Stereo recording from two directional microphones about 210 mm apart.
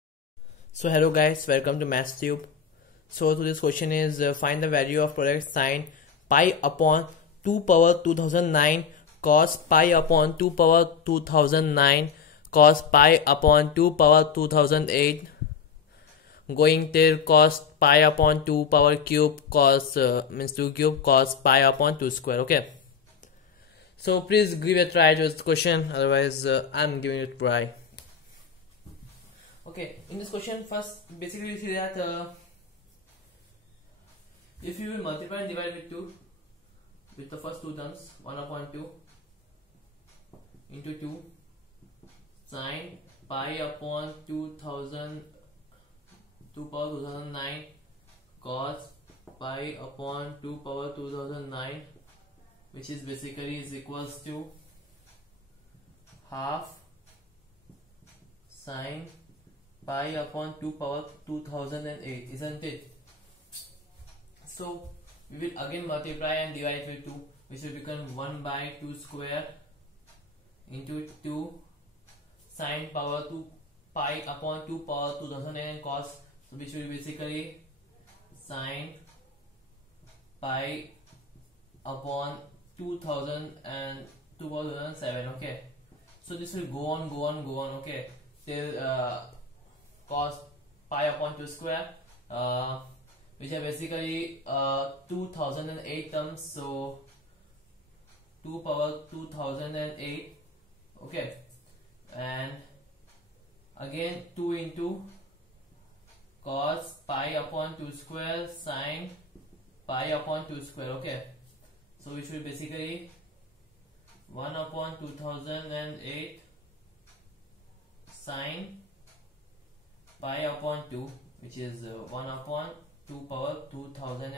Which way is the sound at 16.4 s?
50° left (ahead or behind).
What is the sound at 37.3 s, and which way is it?
Speech, 25° left (ahead or behind).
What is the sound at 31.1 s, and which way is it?
Speech, 50° left (ahead or behind).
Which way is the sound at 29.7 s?
30° left (ahead or behind).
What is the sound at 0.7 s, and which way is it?
Speech, 35° left (ahead or behind).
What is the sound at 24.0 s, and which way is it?
Speech, 50° left (ahead or behind).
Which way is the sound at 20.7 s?
45° left (ahead or behind).